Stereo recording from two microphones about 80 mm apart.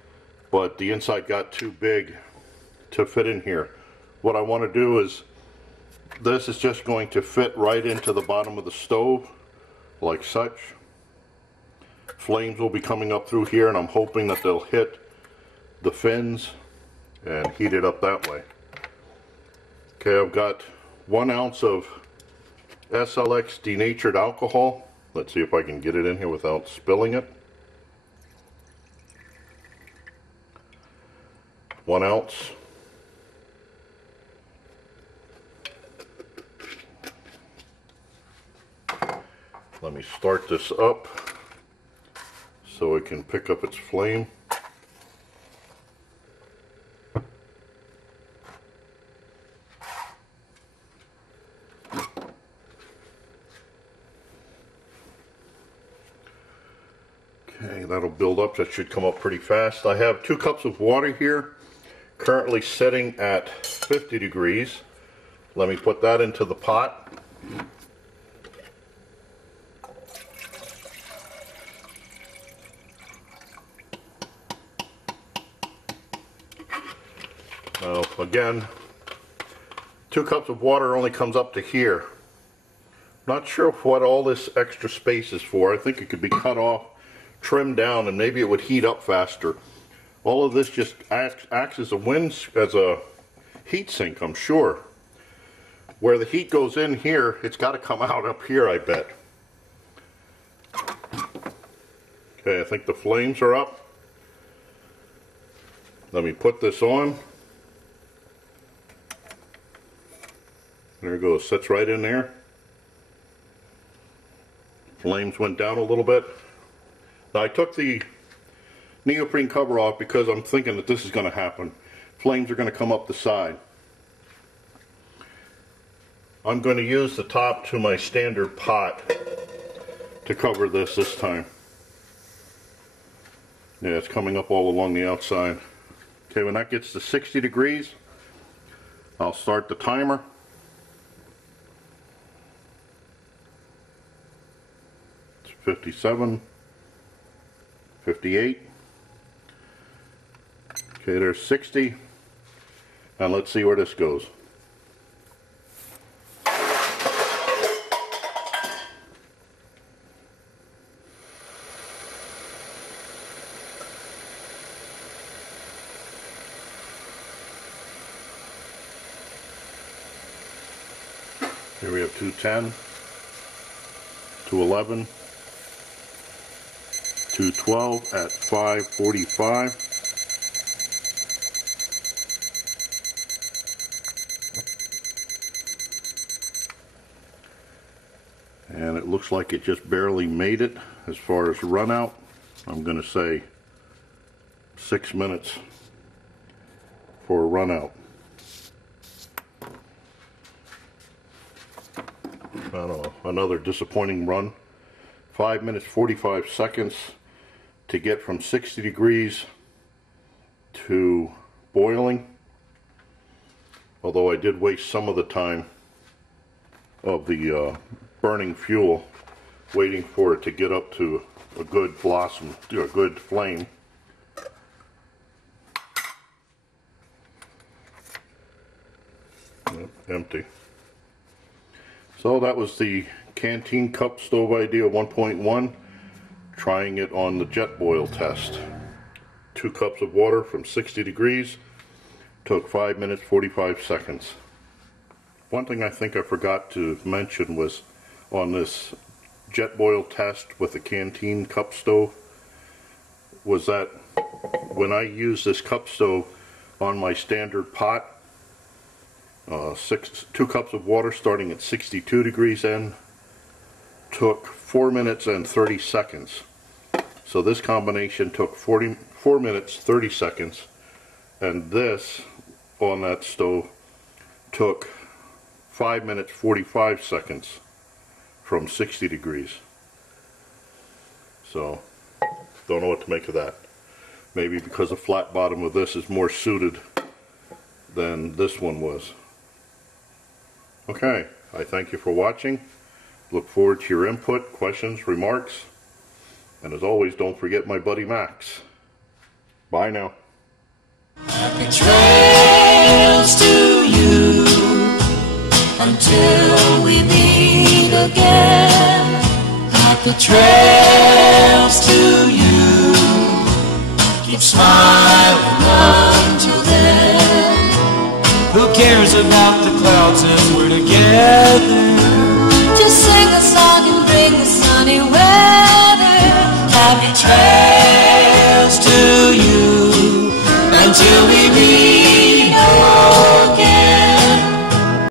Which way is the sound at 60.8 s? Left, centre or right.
Right.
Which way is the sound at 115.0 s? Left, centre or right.
Right.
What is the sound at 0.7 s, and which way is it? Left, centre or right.
Speech, centre.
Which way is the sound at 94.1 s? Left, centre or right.
Centre.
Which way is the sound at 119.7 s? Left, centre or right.
Centre.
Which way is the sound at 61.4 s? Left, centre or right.
Centre.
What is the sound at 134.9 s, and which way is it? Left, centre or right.
Speech, centre.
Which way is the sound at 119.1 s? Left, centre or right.
Right.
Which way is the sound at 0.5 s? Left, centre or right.
Centre.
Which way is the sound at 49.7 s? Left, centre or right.
Centre.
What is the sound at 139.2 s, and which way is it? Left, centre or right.
Speech, right.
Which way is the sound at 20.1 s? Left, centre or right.
Centre.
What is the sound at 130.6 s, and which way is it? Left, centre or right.
Speech, centre.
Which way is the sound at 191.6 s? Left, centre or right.
Centre.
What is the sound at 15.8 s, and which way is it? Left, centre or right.
Speech, centre.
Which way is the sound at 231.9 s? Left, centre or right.
Right.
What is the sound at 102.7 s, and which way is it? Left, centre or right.
Speech, centre.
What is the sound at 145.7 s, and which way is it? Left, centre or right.
Speech, right.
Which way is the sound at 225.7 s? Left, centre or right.
Centre.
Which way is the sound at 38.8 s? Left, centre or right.
Centre.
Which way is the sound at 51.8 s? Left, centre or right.
Centre.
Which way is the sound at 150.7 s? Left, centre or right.
Centre.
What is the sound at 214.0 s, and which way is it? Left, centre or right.
Speech, centre.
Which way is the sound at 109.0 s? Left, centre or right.
Centre.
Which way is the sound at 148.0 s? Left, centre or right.
Right.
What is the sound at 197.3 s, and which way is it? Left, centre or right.
Rub, centre.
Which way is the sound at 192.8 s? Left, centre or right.
Right.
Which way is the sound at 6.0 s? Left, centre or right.
Centre.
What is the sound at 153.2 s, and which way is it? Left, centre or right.
Speech, right.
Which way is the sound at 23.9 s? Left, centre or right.
Centre.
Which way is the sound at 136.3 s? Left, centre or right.
Right.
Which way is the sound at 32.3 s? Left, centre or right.
Centre.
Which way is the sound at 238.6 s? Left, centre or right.
Centre.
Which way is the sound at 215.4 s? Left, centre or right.
Right.